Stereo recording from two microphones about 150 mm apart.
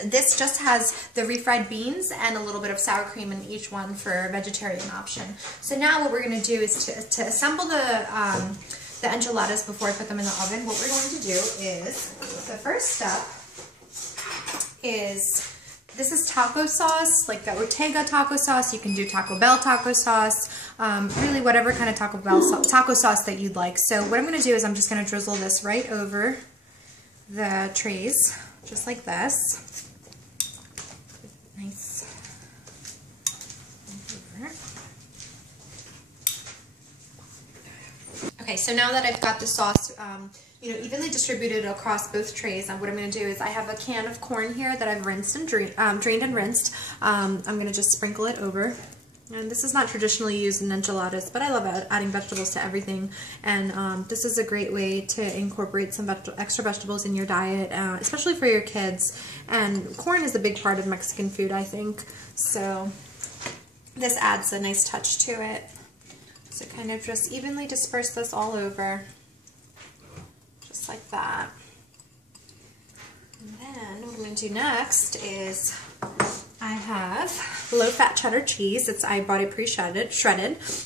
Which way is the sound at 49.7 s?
15° right (ahead or behind).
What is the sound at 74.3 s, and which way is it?
Speech, 20° right (ahead or behind).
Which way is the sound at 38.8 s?
20° right (ahead or behind).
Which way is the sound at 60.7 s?
20° right (ahead or behind).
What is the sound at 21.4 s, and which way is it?
A woman's voice, 10° right (ahead or behind).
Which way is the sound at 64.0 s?
15° right (ahead or behind).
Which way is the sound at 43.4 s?
10° right (ahead or behind).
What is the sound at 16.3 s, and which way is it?
A woman's voice, 15° right (ahead or behind).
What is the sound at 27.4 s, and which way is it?
A woman's voice, 15° right (ahead or behind).